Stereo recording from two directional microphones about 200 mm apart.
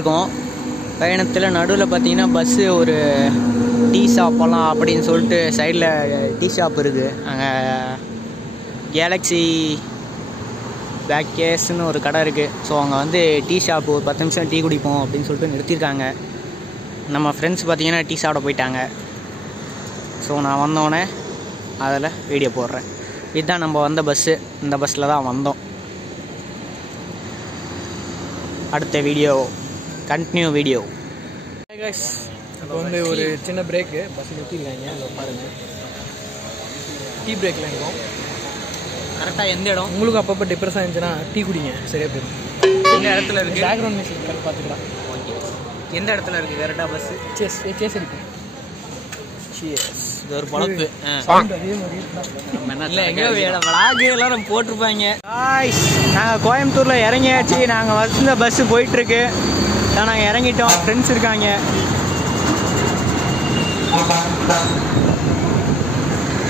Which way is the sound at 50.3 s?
30° left (ahead or behind).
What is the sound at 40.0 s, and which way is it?
Speech, 10° right (ahead or behind).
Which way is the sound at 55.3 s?
5° right (ahead or behind).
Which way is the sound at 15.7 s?
10° right (ahead or behind).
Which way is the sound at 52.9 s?
30° left (ahead or behind).